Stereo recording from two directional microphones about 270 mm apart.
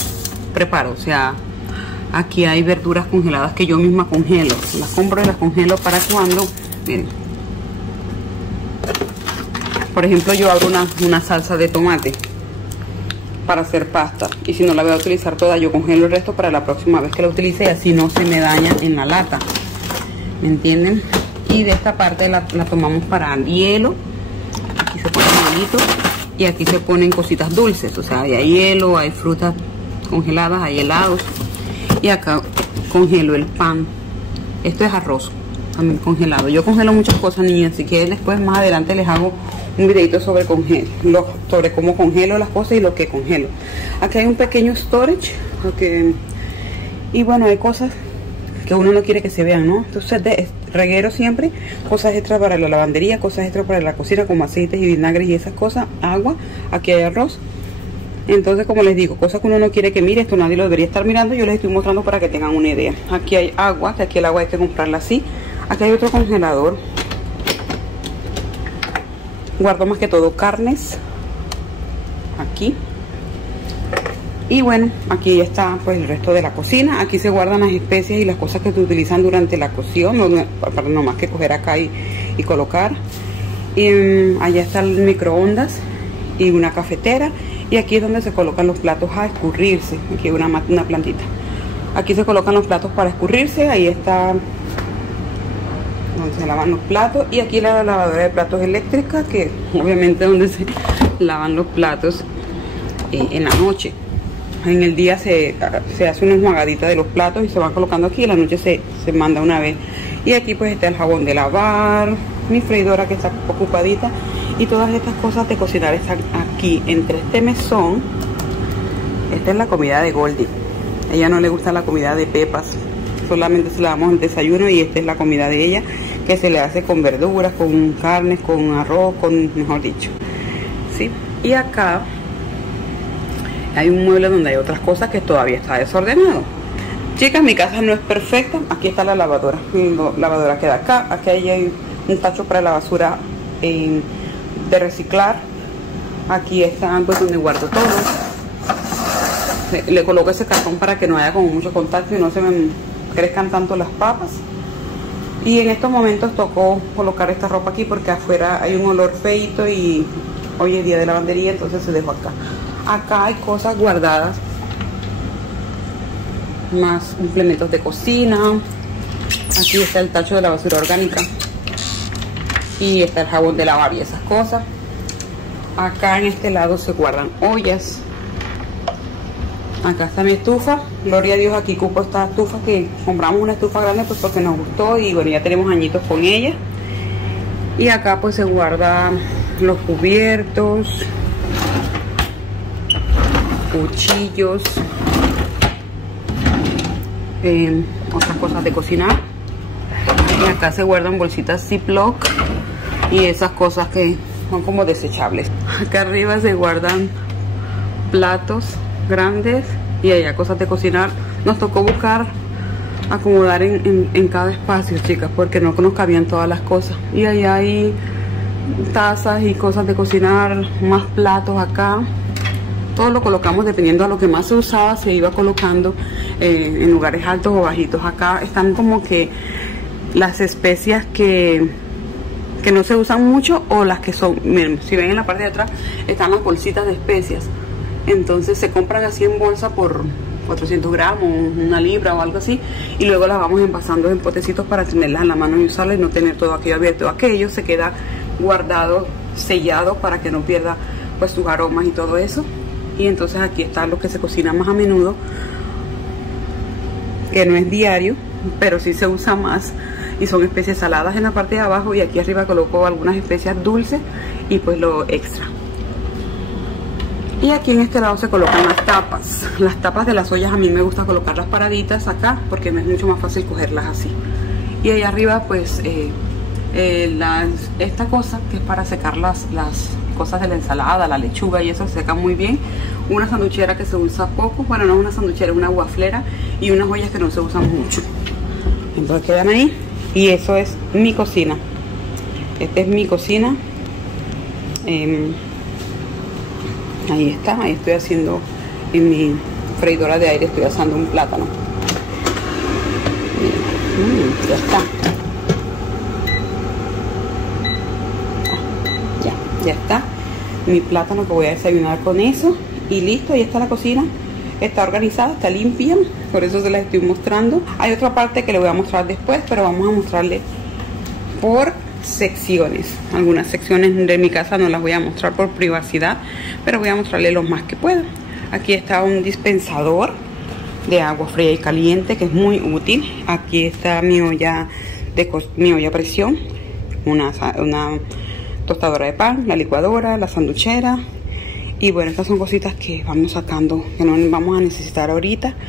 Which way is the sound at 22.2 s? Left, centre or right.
Centre.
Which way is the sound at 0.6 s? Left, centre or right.
Centre.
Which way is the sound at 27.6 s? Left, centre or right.
Centre.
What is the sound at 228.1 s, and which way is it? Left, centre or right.
A woman's voice, centre.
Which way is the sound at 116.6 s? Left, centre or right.
Centre.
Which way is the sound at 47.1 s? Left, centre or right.
Centre.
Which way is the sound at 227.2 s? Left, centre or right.
Centre.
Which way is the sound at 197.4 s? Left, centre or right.
Centre.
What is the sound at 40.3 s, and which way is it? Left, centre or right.
A man's voice, centre.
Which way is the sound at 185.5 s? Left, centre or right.
Centre.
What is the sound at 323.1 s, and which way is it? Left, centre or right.
A man's voice, centre.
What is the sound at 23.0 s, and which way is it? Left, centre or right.
Speech, centre.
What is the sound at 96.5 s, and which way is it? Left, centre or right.
A woman's voice, centre.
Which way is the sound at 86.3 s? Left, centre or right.
Centre.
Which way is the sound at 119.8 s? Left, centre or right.
Centre.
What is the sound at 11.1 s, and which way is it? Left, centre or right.
Speech, centre.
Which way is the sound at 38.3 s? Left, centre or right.
Centre.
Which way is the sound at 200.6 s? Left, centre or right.
Centre.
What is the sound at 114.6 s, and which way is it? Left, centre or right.
A woman's voice, centre.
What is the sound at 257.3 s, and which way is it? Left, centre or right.
Speech, centre.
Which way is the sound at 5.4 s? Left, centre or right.
Centre.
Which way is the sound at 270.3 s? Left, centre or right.
Centre.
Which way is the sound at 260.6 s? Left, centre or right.
Centre.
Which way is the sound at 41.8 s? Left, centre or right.
Centre.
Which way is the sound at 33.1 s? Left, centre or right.
Centre.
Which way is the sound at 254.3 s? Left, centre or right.
Centre.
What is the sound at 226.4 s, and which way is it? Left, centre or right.
Speech, centre.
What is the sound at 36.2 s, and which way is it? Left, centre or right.
Speech, centre.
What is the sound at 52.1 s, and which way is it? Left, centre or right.
A man's voice, centre.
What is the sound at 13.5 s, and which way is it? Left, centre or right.
Speech, centre.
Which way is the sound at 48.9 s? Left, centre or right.
Centre.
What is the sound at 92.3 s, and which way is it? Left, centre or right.
A woman's voice, centre.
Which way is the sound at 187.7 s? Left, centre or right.
Centre.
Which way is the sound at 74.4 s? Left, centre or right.
Centre.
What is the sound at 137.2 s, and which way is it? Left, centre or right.
Speech, centre.